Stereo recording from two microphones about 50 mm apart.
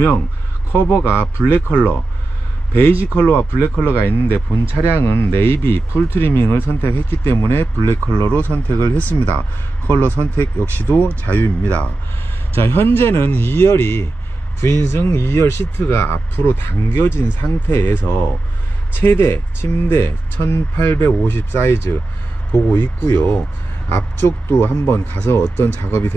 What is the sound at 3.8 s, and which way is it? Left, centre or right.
Speech, left.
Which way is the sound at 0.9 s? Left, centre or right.
Left.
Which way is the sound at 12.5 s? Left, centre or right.
Left.